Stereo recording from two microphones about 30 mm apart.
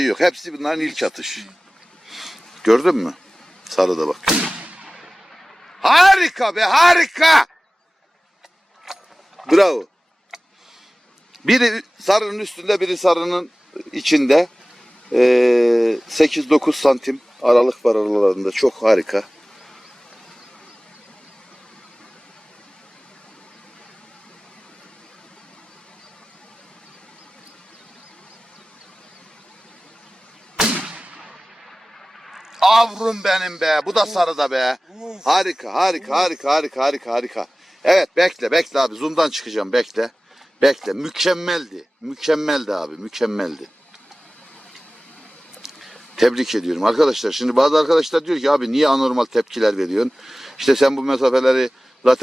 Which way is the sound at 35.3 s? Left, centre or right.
Centre.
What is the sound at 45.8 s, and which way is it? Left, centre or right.
Speech, centre.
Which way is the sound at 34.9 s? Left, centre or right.
Right.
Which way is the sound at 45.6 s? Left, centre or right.
Centre.